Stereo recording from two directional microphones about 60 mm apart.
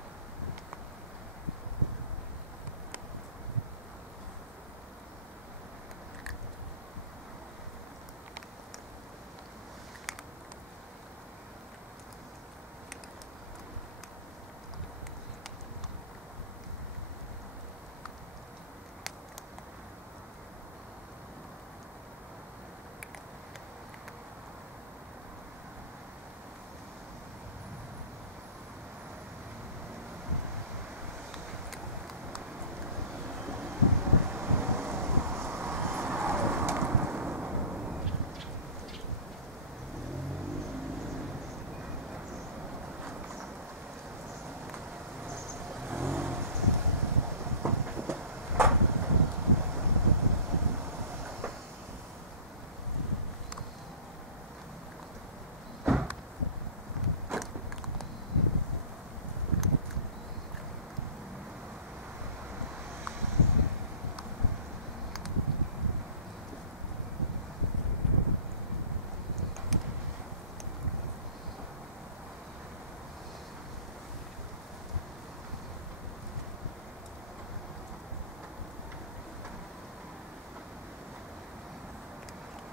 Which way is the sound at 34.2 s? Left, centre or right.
Right.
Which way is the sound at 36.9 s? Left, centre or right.
Right.